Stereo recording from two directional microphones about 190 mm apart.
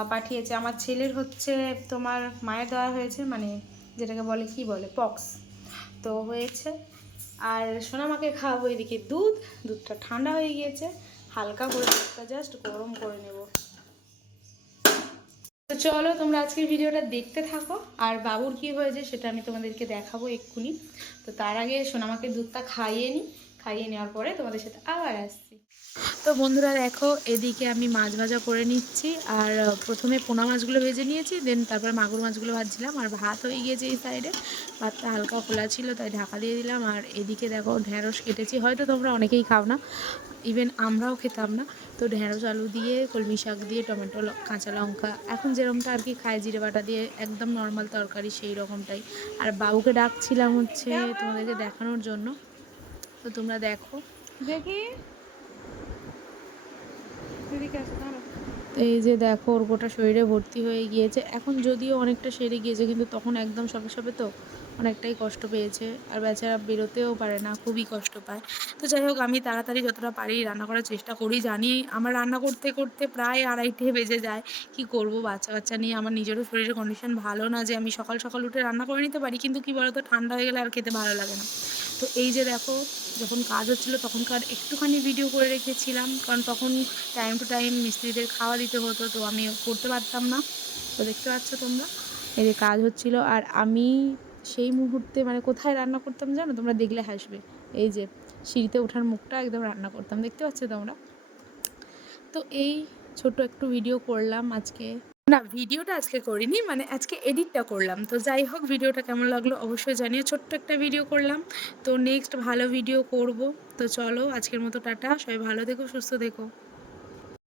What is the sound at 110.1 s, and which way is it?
Speech, 55° right (ahead or behind).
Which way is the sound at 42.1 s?
40° right (ahead or behind).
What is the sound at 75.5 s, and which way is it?
Speech, 50° right (ahead or behind).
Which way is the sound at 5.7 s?
5° left (ahead or behind).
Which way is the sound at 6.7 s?
5° left (ahead or behind).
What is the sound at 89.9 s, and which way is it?
Speech, centre (ahead or behind).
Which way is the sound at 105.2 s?
70° right (ahead or behind).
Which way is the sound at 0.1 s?
5° left (ahead or behind).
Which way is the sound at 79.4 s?
50° right (ahead or behind).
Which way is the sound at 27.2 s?
50° right (ahead or behind).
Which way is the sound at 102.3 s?
35° right (ahead or behind).